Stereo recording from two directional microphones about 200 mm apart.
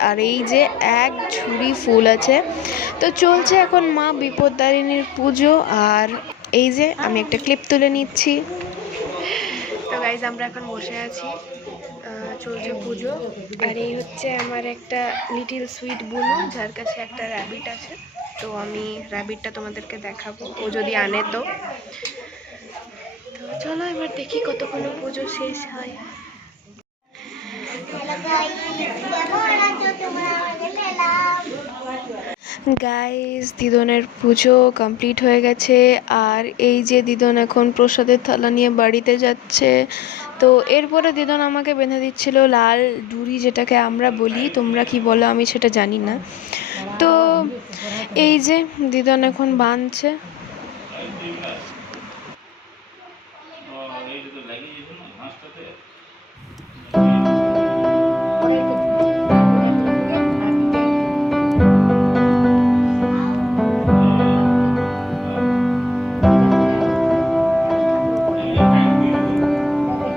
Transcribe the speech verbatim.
আর এই যে এক ঝুড়ি ফুল আছে। তো চলছে এখন মা বিপদদারিণীর পুজো। আর এই যে আমি একটা ক্লিপ তুলে নিচ্ছি। তো গাইজ আমরা এখন বসে আছি, চলছে পুজো। আর এই হচ্ছে আমার একটা লিটিল সুইট বুনু, যার কাছে একটা র্যাবিট আছে। তো আমি র্যাবিটটা তোমাদেরকে দেখাবো, ও যদি আনে তো। তো চলো এবার দেখি কতক্ষণ পুজো শেষ হয়। গাইস দিদনের পুজো কমপ্লিট হয়ে গেছে। আর এই যে দিদন এখন প্রসাদের থালা নিয়ে বাড়িতে যাচ্ছে। তো এরপরে দিদন আমাকে বেঁধে দিচ্ছিল লাল ডুরি, যেটাকে আমরা বলি, তোমরা কি বলো আমি সেটা জানি না। তো এই যে দিদন এখন বাঁধছে।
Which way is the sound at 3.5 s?
55° left (ahead or behind).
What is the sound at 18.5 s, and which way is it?
Music, 5° left (ahead or behind).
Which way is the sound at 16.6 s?
5° left (ahead or behind).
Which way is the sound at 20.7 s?
5° left (ahead or behind).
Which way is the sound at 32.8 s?
60° left (ahead or behind).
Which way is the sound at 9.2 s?
Centre (ahead or behind).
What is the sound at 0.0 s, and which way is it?
A woman's voice, 55° left (ahead or behind).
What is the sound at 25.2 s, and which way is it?
A woman's voice, 10° left (ahead or behind).